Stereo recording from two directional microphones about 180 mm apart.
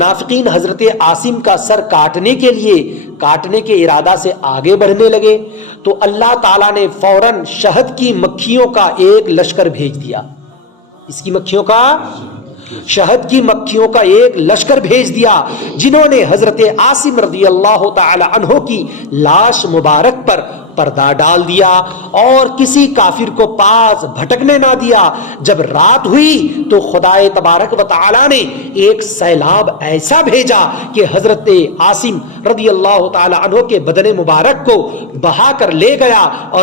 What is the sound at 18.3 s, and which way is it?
A man's voice, 45° left (ahead or behind).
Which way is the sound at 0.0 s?
45° left (ahead or behind).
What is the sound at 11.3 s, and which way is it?
Speech, 35° left (ahead or behind).